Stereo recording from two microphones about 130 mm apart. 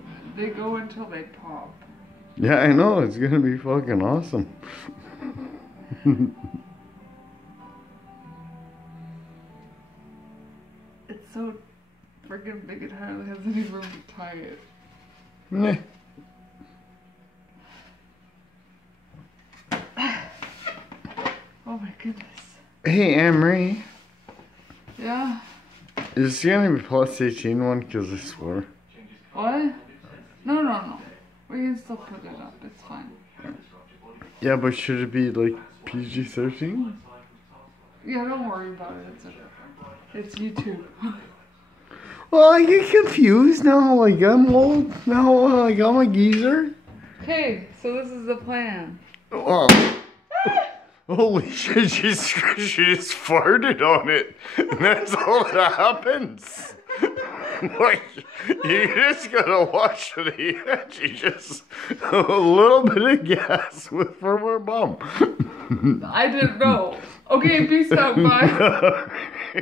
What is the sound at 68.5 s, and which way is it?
A man's voice, centre (ahead or behind).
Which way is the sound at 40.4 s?
35° right (ahead or behind).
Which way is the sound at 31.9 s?
30° right (ahead or behind).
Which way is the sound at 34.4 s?
5° right (ahead or behind).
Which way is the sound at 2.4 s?
5° right (ahead or behind).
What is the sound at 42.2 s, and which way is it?
Speech, 15° right (ahead or behind).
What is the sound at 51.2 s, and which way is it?
A man's voice, 5° left (ahead or behind).